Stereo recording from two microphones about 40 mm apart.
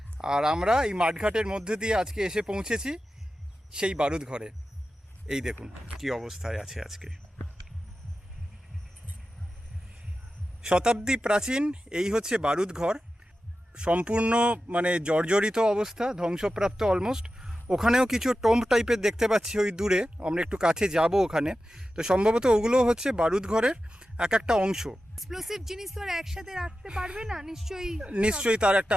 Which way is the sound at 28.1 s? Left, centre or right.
Right.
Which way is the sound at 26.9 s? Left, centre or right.
Right.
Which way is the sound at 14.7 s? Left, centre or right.
Right.